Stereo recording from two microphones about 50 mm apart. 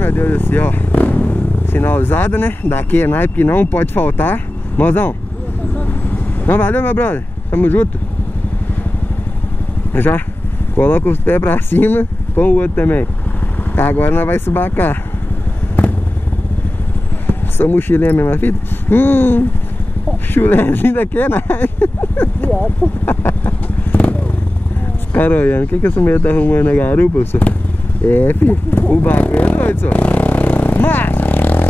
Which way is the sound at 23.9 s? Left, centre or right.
Left.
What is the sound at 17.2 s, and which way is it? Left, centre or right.
Speech, left.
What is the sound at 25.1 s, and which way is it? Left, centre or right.
Speech, left.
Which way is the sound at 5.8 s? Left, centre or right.
Left.